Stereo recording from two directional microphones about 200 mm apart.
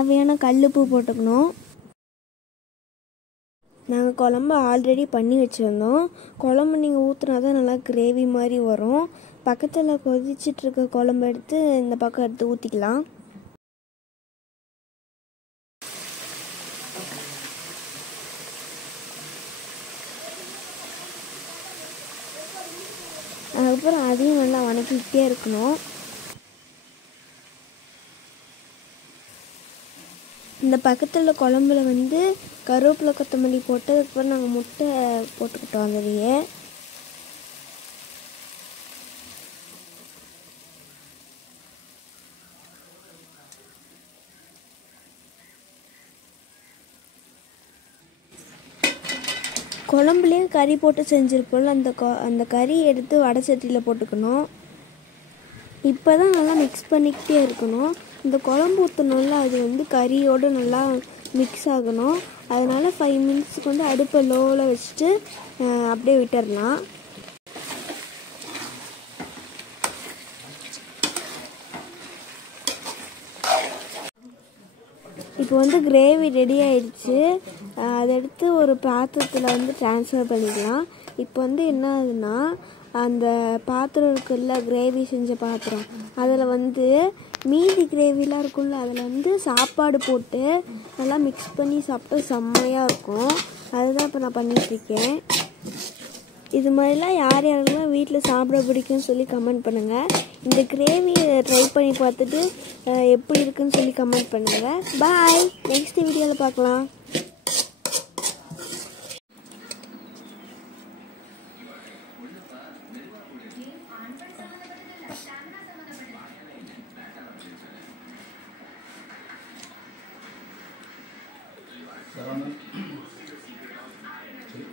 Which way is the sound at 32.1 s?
45° left (ahead or behind).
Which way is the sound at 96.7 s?
30° left (ahead or behind).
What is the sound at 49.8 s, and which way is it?
A woman's voice, 45° left (ahead or behind).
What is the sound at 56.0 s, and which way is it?
A woman's voice, 45° left (ahead or behind).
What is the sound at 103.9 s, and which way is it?
Speech, 30° left (ahead or behind).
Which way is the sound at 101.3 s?
30° left (ahead or behind).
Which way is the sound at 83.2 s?
25° left (ahead or behind).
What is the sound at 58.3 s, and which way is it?
A woman's voice, 40° left (ahead or behind).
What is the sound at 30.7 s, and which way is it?
Speech, 55° left (ahead or behind).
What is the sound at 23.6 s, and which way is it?
Speech, 40° left (ahead or behind).